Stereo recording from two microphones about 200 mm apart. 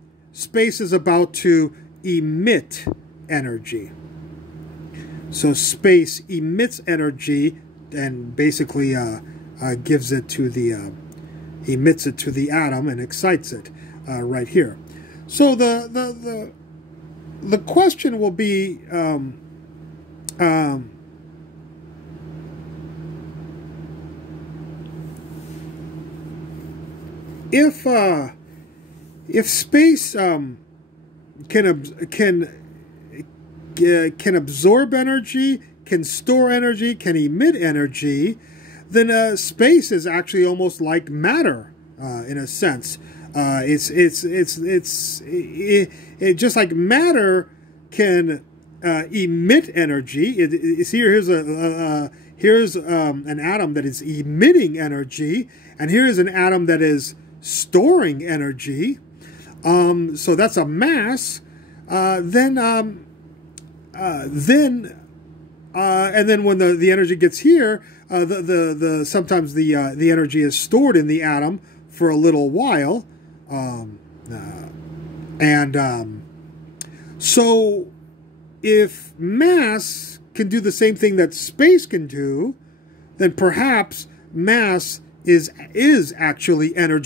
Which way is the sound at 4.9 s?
50° left (ahead or behind).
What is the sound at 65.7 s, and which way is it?
Speech, 50° left (ahead or behind).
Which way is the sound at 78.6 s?
50° left (ahead or behind).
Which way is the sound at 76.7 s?
50° left (ahead or behind).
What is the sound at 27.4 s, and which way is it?
Speech, 50° left (ahead or behind).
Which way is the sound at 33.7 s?
45° left (ahead or behind).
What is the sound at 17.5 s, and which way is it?
A man's voice, 40° left (ahead or behind).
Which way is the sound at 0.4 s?
50° left (ahead or behind).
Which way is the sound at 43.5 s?
45° left (ahead or behind).